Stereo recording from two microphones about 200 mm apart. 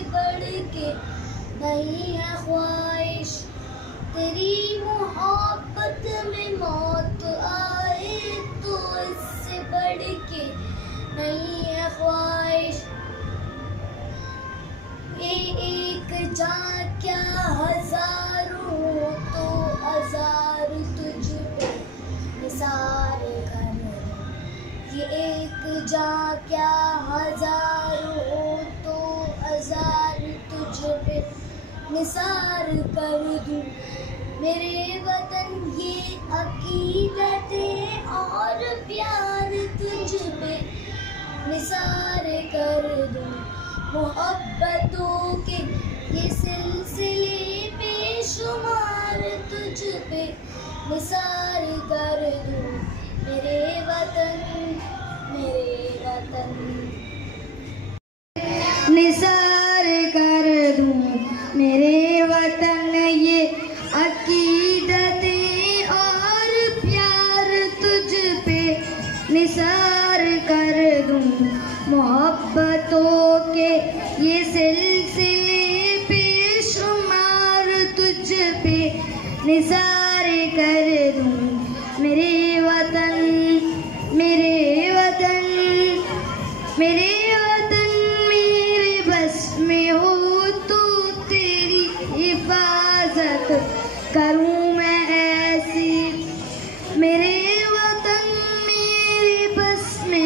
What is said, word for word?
बढ़ के नहीं है ख्वाहिश, तेरी मोहब्बत में मौत आए तो इससे बढ़ के नहीं है ख्वाहिश। ये एक जान क्या हजारों तो हजार तुझ पे निसार कर, ये एक जान क्या हजारों तो हजार तुझ पे निसार कर दूं। मेरे वतन ये अकीदतें और प्यार तुझ पे निसार कर दूं। मोहब्बतों के ये सिलसिले बेशुमार तुझ पे निसार कर दूं। मेरे वतन मेरे वतन निसार कर दूं। मेरे वतन ये अकीदतें और प्यार तुझ पे निसार कर दूं। मोहब्बतों के ये सिलसिले बेशुमार तुझ पे निसार कर दूं। मेरे वतन मेरे वतन मेरे वतन मेरे बस में हो तो तेरी हिफाजत करूं मैं ऐसी। मेरे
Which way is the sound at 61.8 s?
50° right (ahead or behind).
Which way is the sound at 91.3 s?
55° right (ahead or behind).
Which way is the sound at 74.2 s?
50° right (ahead or behind).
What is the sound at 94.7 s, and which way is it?
Music, 55° right (ahead or behind).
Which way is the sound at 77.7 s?
55° right (ahead or behind).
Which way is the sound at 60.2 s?
50° right (ahead or behind).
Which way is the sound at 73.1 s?
55° right (ahead or behind).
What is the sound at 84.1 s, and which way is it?
Music, 50° right (ahead or behind).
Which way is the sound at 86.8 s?
50° right (ahead or behind).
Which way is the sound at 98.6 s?
55° right (ahead or behind).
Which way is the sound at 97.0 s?
55° right (ahead or behind).